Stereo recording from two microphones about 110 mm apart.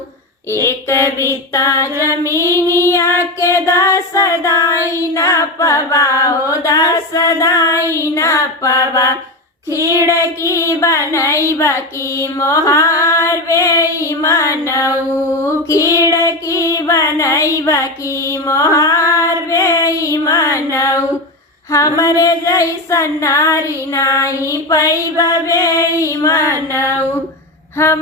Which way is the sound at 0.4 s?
25° left (ahead or behind).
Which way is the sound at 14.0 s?
25° left (ahead or behind).